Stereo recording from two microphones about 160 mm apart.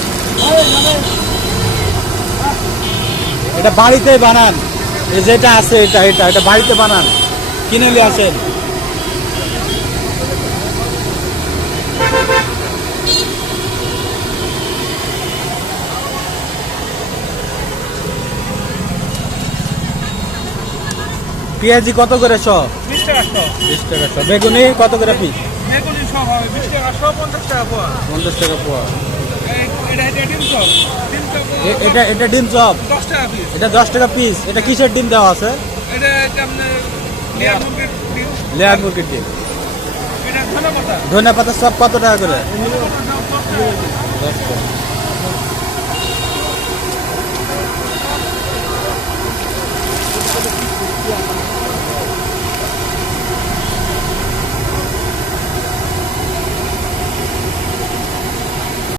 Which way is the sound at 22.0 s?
25° left (ahead or behind).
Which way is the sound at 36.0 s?
90° left.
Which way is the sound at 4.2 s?
40° left (ahead or behind).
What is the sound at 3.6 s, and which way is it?
Speech, 25° left (ahead or behind).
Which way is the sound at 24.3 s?
20° left (ahead or behind).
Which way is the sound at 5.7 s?
20° left (ahead or behind).